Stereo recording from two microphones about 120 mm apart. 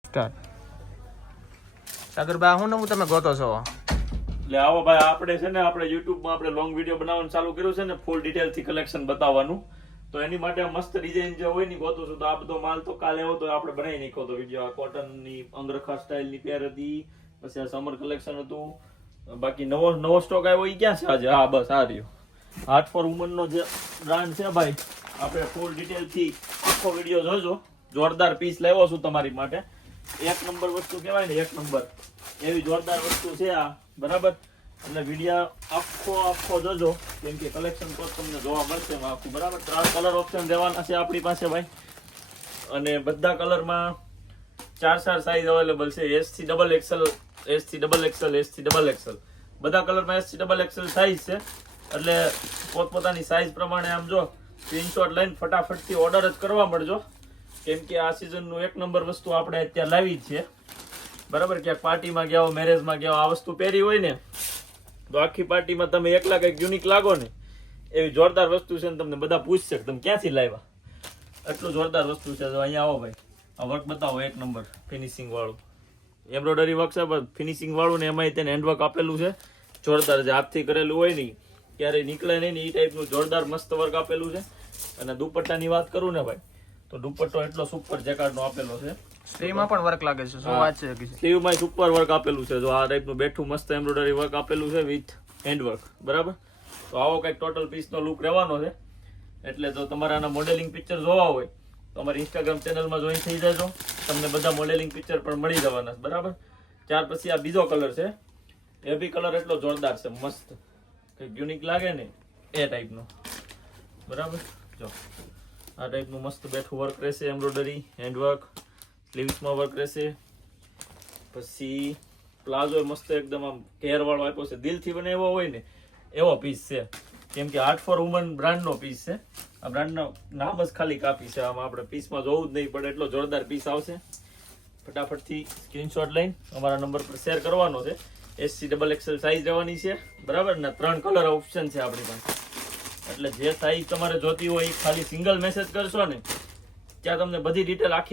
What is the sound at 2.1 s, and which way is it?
A man's voice, 5° right (ahead or behind).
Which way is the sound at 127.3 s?
5° right (ahead or behind).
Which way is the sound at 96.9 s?
10° right (ahead or behind).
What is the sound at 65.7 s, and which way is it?
Speech, 25° right (ahead or behind).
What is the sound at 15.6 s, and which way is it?
A man's voice, centre (ahead or behind).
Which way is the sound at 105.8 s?
Centre (ahead or behind).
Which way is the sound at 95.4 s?
20° right (ahead or behind).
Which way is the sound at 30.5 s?
Centre (ahead or behind).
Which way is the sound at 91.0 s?
15° right (ahead or behind).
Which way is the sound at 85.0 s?
5° right (ahead or behind).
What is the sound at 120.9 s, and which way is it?
Crumpling, 5° right (ahead or behind).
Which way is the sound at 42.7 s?
Centre (ahead or behind).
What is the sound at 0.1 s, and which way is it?
Speech, 15° right (ahead or behind).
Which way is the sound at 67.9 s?
10° right (ahead or behind).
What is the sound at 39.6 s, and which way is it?
Speech, 5° right (ahead or behind).